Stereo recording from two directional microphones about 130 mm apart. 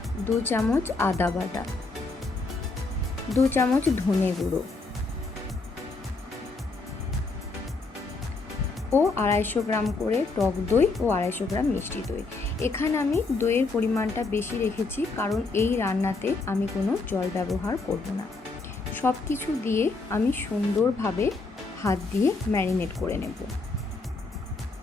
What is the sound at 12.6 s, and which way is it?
Speech, 20° left (ahead or behind).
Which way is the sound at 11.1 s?
15° left (ahead or behind).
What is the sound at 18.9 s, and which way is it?
Speech, 15° left (ahead or behind).